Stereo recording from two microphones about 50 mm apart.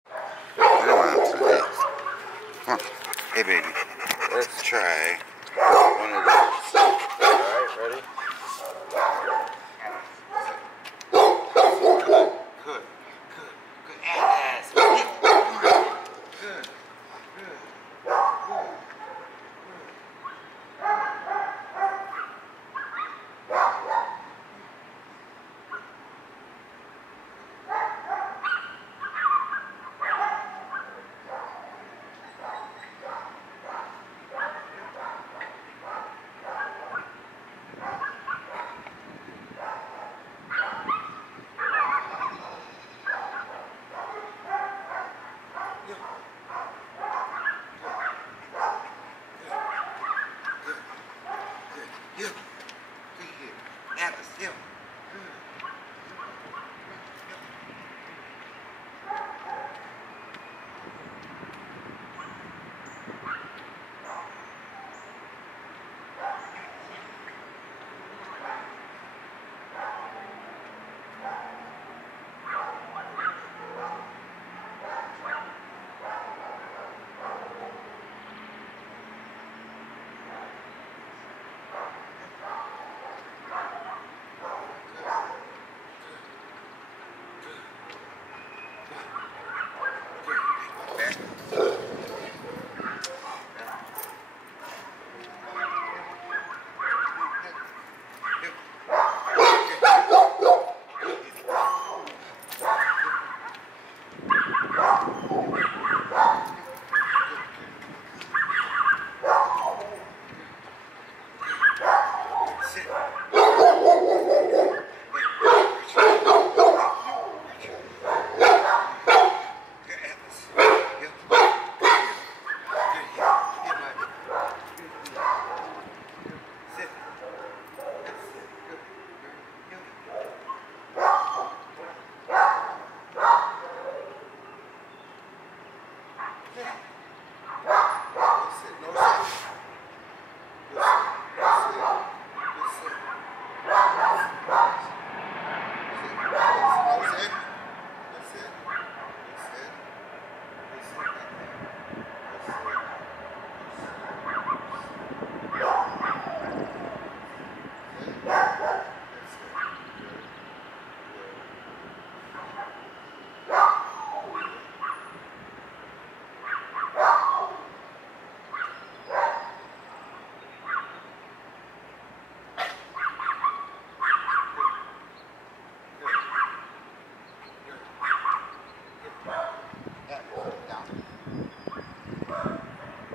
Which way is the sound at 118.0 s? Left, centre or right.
Right.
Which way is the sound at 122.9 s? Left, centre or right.
Centre.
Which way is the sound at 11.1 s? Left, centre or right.
Right.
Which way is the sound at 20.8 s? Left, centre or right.
Right.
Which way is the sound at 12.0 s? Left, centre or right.
Centre.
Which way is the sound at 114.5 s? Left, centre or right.
Right.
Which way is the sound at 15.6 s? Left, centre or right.
Centre.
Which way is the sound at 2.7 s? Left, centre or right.
Centre.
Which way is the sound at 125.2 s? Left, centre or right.
Right.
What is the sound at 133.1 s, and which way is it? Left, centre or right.
Dog, right.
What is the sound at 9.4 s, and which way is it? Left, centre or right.
Bow-wow, centre.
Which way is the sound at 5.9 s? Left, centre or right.
Centre.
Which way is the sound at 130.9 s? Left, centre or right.
Right.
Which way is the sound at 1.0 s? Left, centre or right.
Centre.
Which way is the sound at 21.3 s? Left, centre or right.
Right.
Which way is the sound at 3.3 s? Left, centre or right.
Right.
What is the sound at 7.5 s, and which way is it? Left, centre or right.
Dog, centre.